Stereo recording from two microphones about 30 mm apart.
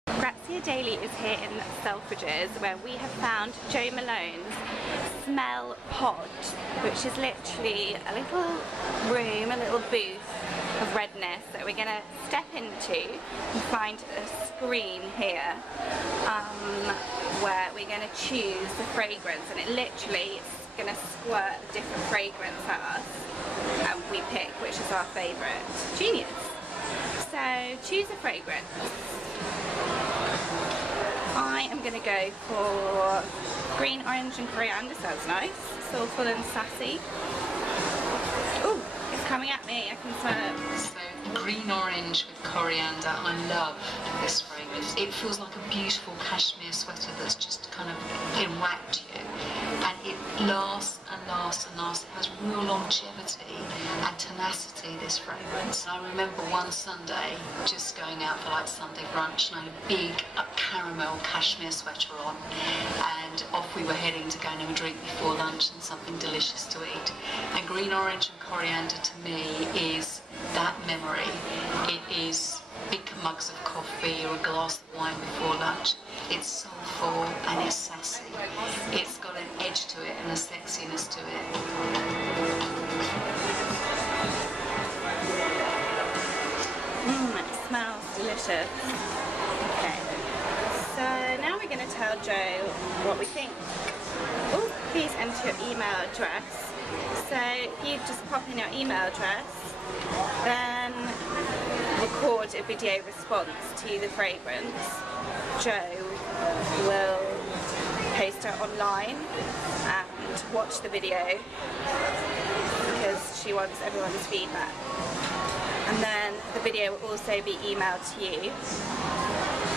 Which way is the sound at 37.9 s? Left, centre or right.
Right.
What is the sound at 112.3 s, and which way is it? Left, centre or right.
Chatter, right.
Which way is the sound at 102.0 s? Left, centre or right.
Centre.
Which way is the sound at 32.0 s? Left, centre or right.
Centre.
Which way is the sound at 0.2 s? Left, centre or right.
Right.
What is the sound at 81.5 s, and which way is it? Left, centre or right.
Speech, centre.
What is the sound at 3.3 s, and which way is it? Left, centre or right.
A woman's voice, centre.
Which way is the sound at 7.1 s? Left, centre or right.
Centre.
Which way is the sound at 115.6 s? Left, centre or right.
Right.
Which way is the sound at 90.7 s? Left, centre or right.
Centre.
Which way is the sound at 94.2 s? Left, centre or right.
Right.